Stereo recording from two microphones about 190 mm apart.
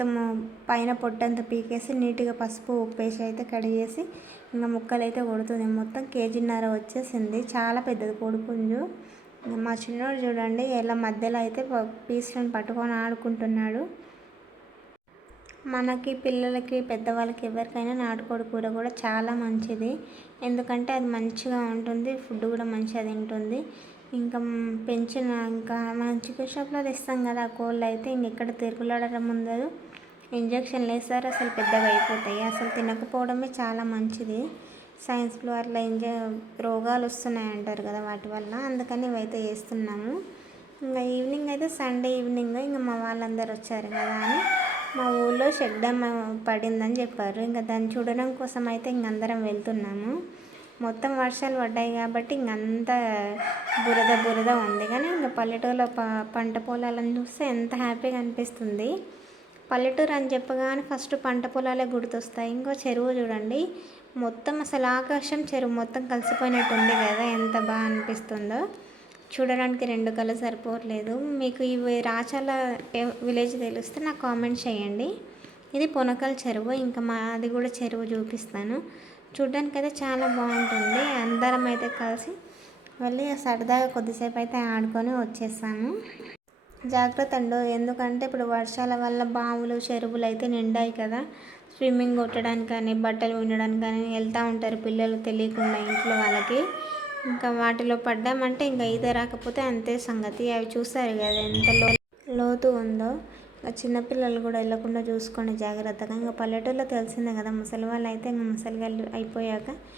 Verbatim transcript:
పైన పొట్టంతా పీకేసి నీట్గా పసుపు ఉప్పేసి అయితే కడిగేసి ఇంకా ముక్కలు అయితే కొడుతుంది. మొత్తం కేజీన్నర వచ్చేసింది, చాలా పెద్దది కోడిపుంజు. మా చిన్నోడు చూడండి ఎలా మధ్యలో అయితే పీసులను పట్టుకొని ఆడుకుంటున్నాడు. మనకి పిల్లలకి పెద్దవాళ్ళకి ఎవరికైనా నాటుకోడి కూర కూడా చాలా మంచిది, ఎందుకంటే అది మంచిగా ఉంటుంది, ఫుడ్ కూడా మంచిగా తింటుంది. ఇంకా పెంచిన ఇంకా మనం చికెన్ షాప్లో తెస్తాం కదా ఆ కోళ్ళు అయితే ఇంక ఎక్కడ తిరుగులాడడం ఉండదు, ఇంజక్షన్లు వేస్తారు, అసలు పెద్దగా అయిపోతాయి. అసలు తినకపోవడమే చాలా మంచిది. సైన్స్లో అట్లా ఇంజ రోగాలు వస్తున్నాయి అంటారు కదా వాటి వల్ల, అందుకని ఇవైతే వేస్తున్నాము. ఇంకా ఈవినింగ్ అయితే సండే ఈవినింగ్ ఇంకా మా వాళ్ళందరూ వచ్చారు కదా అని మా ఊళ్ళో షెడ్డం పడిందని చెప్పారు. ఇంకా దాన్ని చూడడం కోసం అయితే ఇంక అందరం వెళ్తున్నాము. మొత్తం వర్షాలు పడ్డాయి కాబట్టి ఇంకంతా బురద బురద ఉంది, కానీ ఇంకా పల్లెటూరులో ప పంట పొలాలను చూస్తే ఎంత హ్యాపీగా అనిపిస్తుంది. పల్లెటూరు అని చెప్పగానే ఫస్ట్ పంట పొలాలే గుర్తొస్తాయి. ఇంకో చెరువు చూడండి, మొత్తం అసలు ఆకాశం చెరువు మొత్తం కలిసిపోయినట్టు ఉంది కదా, ఎంత బాగా అనిపిస్తుందో. చూడడానికి రెండు కళ్ళు సరిపోవట్లేదు. మీకు ఇవి రాచాల విలేజ్ తెలిస్తే నాకు కామెంట్ చేయండి. ఇది పొనకల్ చెరువు, ఇంకా మా అది కూడా చెరువు చూపిస్తాను. చూడడానికి అయితే చాలా బాగుంటుంది. అందరం అయితే కలిసి వెళ్ళి సరదాగా కొద్దిసేపు అయితే ఆడుకొని వచ్చేసాము. జాగ్రత్త అండు, ఎందుకంటే ఇప్పుడు వర్షాల వల్ల బావులు చెరువులు అయితే నిండాయి కదా, స్విమ్మింగ్ కొట్టడానికి కానీ బట్టలు ఉండడానికి కానీ వెళ్తూ ఉంటారు పిల్లలు తెలియకుండా ఇంట్లో వాళ్ళకి. ఇంకా వాటిలో పడ్డామంటే ఇంకా ఈత రాకపోతే అంతే సంగతి. అవి చూస్తారు కదా ఎంత లో లోతు ఉందో. ఇంకా చిన్నపిల్లలు కూడా వెళ్ళకుండా చూసుకోండి జాగ్రత్తగా. ఇంకా పల్లెటూరులో తెలిసిందే కదా, ముసలి వాళ్ళు అయితే ఇంకా ముసలిగాళ్ళు అయిపోయాక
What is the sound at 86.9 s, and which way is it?
A woman's voice, 15° right (ahead or behind).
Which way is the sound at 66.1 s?
5° right (ahead or behind).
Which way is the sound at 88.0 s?
15° right (ahead or behind).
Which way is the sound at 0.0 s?
5° right (ahead or behind).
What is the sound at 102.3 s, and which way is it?
A woman's voice, 15° right (ahead or behind).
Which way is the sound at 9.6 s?
15° right (ahead or behind).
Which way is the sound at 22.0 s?
5° right (ahead or behind).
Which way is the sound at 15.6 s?
10° right (ahead or behind).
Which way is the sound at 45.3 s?
10° right (ahead or behind).